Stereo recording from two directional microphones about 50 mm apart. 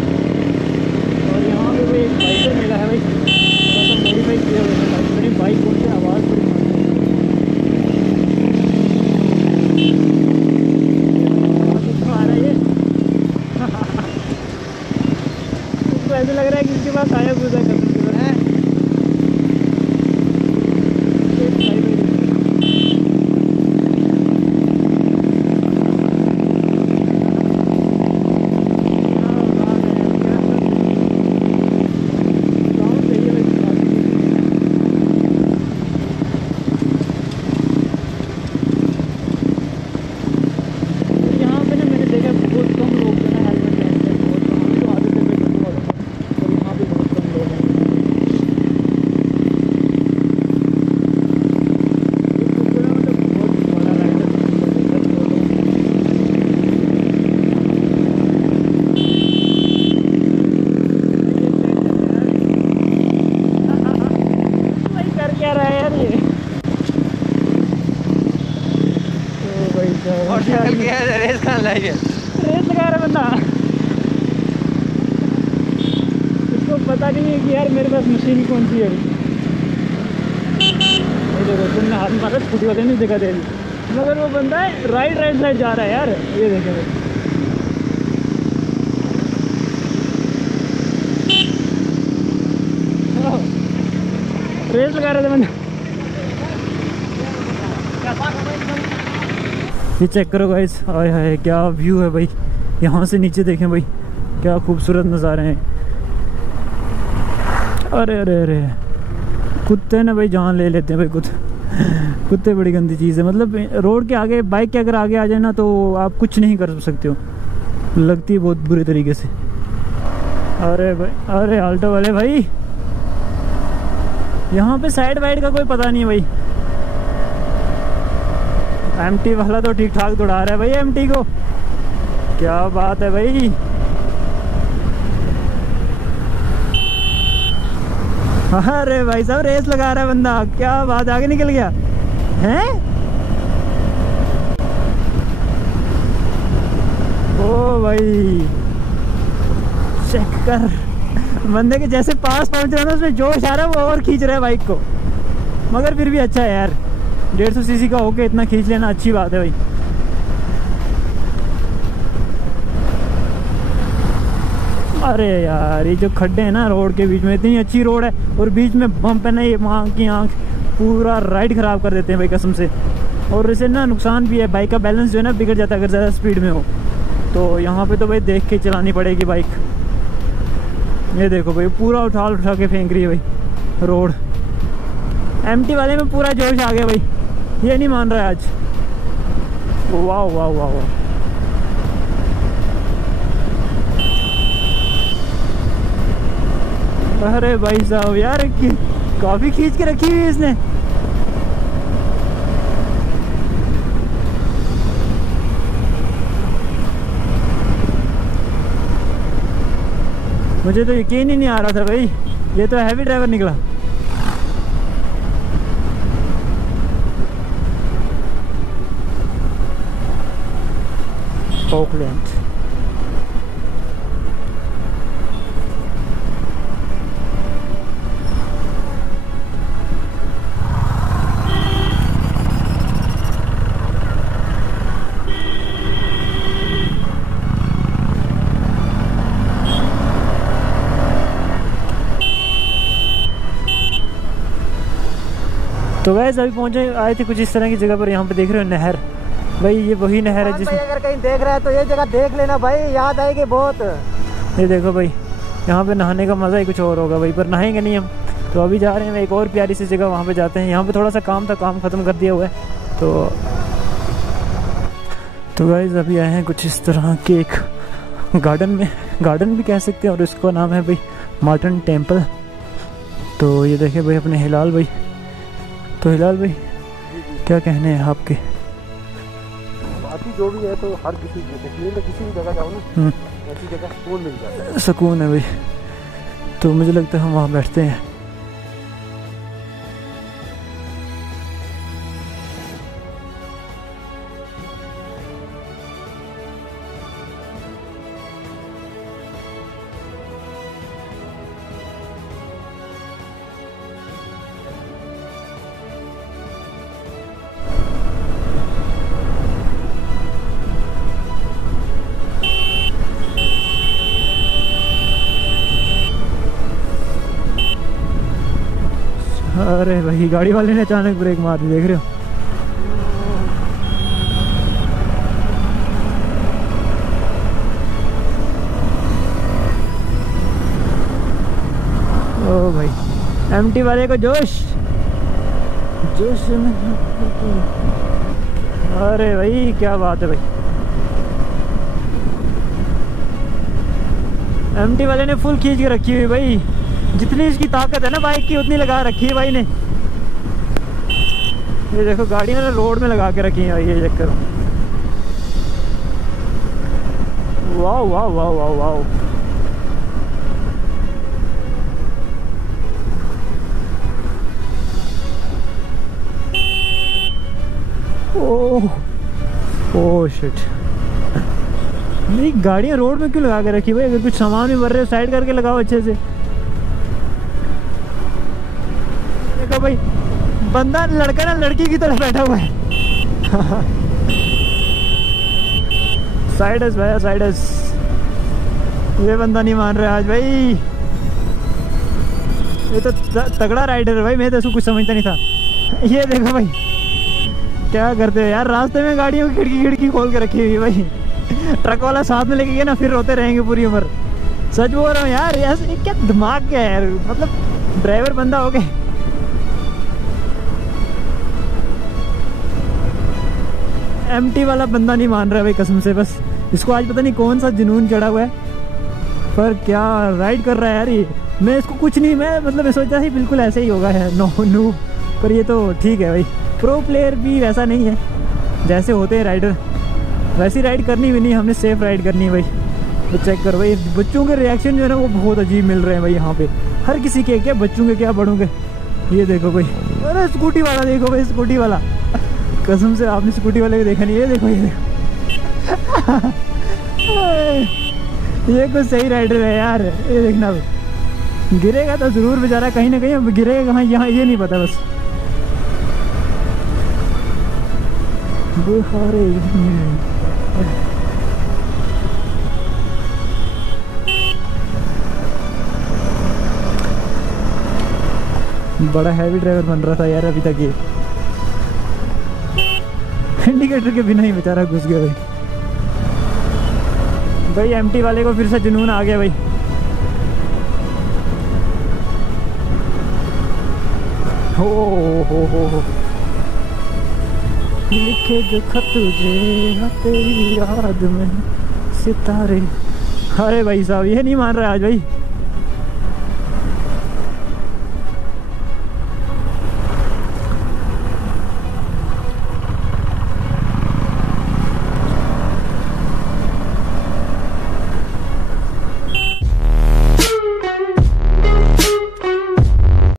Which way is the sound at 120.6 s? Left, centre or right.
Right.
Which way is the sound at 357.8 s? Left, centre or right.
Centre.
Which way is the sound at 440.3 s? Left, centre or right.
Right.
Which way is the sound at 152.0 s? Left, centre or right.
Right.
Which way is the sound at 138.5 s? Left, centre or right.
Right.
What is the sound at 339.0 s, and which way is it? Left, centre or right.
Speech, right.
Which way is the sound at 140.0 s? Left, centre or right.
Right.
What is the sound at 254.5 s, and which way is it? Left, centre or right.
Speech, right.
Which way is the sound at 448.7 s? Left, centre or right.
Right.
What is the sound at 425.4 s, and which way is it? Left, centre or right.
Speech, right.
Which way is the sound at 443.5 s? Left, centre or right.
Right.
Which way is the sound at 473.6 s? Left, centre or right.
Right.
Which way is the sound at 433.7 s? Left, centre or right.
Right.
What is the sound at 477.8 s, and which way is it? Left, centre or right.
Speech, right.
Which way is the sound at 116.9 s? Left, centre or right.
Right.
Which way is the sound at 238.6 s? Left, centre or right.
Left.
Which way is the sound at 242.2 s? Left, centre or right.
Left.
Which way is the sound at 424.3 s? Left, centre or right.
Centre.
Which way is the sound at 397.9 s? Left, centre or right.
Centre.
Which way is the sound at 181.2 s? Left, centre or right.
Right.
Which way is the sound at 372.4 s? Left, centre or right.
Right.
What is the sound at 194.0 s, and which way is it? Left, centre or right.
Vehicle, left.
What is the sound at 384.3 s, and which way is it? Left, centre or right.
Vehicle, left.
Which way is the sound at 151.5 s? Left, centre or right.
Right.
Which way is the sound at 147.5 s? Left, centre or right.
Right.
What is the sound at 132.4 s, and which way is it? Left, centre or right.
Speech, right.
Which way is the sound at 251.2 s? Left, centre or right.
Left.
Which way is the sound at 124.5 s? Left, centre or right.
Right.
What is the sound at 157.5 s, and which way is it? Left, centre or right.
Speech, right.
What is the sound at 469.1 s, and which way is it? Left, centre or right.
Speech, right.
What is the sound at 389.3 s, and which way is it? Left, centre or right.
Speech, centre.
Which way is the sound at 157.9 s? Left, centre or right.
Right.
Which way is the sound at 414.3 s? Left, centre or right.
Right.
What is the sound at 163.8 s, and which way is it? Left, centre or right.
Vehicle, left.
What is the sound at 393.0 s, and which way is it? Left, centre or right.
Speech, right.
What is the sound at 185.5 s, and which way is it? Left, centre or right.
Speech, right.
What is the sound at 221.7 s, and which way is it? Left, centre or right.
Speech, right.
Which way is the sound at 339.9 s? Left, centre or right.
Right.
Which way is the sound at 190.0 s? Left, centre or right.
Right.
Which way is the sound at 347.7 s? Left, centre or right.
Centre.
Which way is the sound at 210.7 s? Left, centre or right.
Right.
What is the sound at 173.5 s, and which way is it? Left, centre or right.
Speech, right.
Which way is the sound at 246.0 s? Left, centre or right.
Right.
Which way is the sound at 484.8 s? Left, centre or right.
Left.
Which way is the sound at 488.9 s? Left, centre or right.
Left.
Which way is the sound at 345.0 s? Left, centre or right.
Right.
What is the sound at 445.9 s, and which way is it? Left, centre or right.
Music, centre.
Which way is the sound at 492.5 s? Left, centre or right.
Right.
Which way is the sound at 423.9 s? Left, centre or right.
Right.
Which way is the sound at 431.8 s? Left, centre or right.
Right.